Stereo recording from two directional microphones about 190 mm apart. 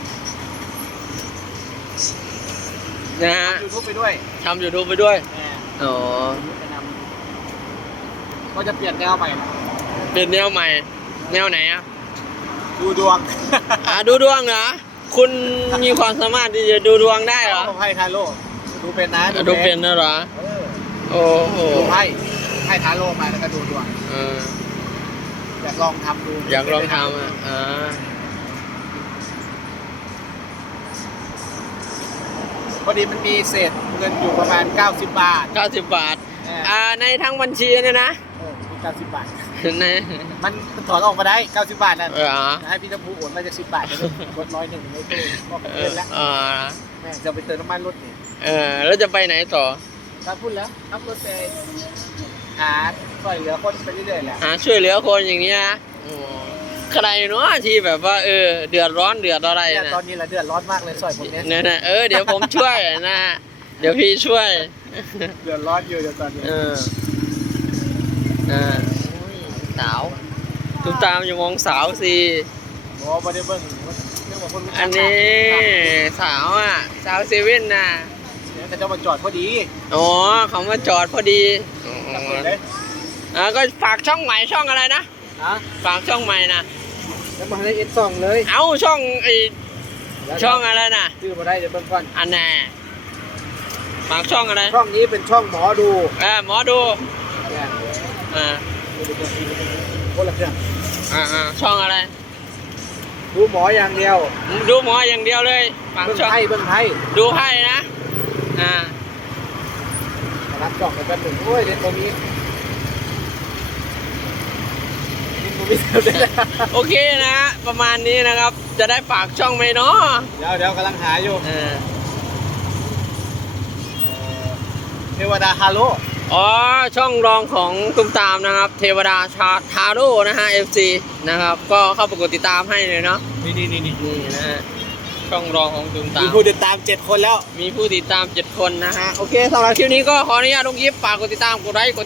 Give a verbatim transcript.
นะฮะทำยูทูบไปด้วยทำยูทูบไปด้วยอ๋อก็จะเปลี่ยนแนวใหม่เปลี่ยนแนวใหม่แนวไหนอ่ะดูดวงอ่ะดูดวงเหรอคุณมีความสามารถที่จะดูดวงได้เหรอไพ่ทาโร่ดูเป็นนะดูเป็นนะเหรอโอ้โหดูไพ่ไพ่ทาโร่มาแล้วก็ดูดวงอยากลองทำดูอยากลองทำอ่ะอ่าพอดีมันมีเศษเงินอยู่ประมาณเก้าสิบบาทเก้าสิบบาทอ่าในทั้งบัญชีเนี่ยนะมีเก้าสิบบาทในมันถอนออกมาได้เก้าสิบบาทนั่นให้พี่ชมพูโอนมาจะสิบบาทลดร้อยหนึ่งในตู้ก็เกินแล้วแม่จะไปเติมน้ำมันรถนี่เออแล้วจะไปไหนต่อถ้าพูดแล้วขับรถไปหาช่วยเหลือคนไปเรื่อยๆแหละหาช่วยเหลือคนอย่างนี้นะใครเนาะที่แบบว่าเออเดือดร้อนเดือดอะไรนะตอนนี้เราเดือดร้อนมากเลยช่วยผมเนี่ยเนี่ยเออเดี๋ยวผมช่วยนะเดี๋ยวพี่ช่วยเดือดร้อนอยู่เดี๋ยวตอนนี้เอออ่าสาวตุ้มตามอย่ามองสาวสิโอ้ไม่ได้เบิ่งอันนี้สาวอ่ะสาวเซเว่นน่ะแต่เจ้ามาจอดพอดีอ๋อเขามาจอดพอดีอ่าก็ฝากช่องใหม่ช่องอะไรนะฝากช่องใหม่นะแล้วมาให้เอ็ดช่องเลยเอาช่องไอช่องอะไรนะชื่อมาได้เดี๋ยวเบิ่งก่อนอันแน่ฝากช่องอะไรช่องนี้เป็นช่องหมอดูอ่าหมอดูอ่าคนละเรื่องอ่าอ่าช่องอะไรดูหมออย่างเดียวดูหมออย่างเดียวเลยฝากช่องไพ่เบิ่งไพ่ดูไพ่นะอ่ารับช่องกันแป๊บหนึ่งโอ้ยเด็ดตรงนี้โอเคนะประมาณนี้นะครับจะได้ฝากช่องไหมเนาะเดี๋ยวเดี๋ยวกำลังหาอยู่เทวดาฮาโร่อ๋อช่องรองของตุ้มตามนะครับเทวดาชาทาโร่นะฮะ เอฟ ซี นะครับก็เข้าไปกดติดตามให้เลยเนาะนี่นี่นี่นี่นะฮะช่องรองของตุ้มตามมีผู้ติดตามเจ็ดคนแล้วมีผู้ติดตามเจ็ดคนนะฮะโอเคสำหรับคลิปนี้ก็ขออนุญาตลงคลิปฝากกดติดตามกดไลค์กด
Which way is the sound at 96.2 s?
10° right (ahead or behind).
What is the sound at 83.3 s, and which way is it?
Speech, 5° right (ahead or behind).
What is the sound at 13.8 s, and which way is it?
A man's voice, 10° right (ahead or behind).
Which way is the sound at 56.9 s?
Centre (ahead or behind).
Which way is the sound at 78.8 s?
15° right (ahead or behind).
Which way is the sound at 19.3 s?
5° right (ahead or behind).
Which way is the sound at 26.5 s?
10° right (ahead or behind).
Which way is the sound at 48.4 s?
10° right (ahead or behind).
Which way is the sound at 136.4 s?
45° right (ahead or behind).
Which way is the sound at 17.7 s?
20° right (ahead or behind).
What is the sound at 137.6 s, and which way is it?
Speech, 5° right (ahead or behind).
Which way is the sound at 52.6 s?
20° right (ahead or behind).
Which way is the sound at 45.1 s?
10° right (ahead or behind).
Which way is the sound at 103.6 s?
15° right (ahead or behind).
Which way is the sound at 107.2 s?
10° right (ahead or behind).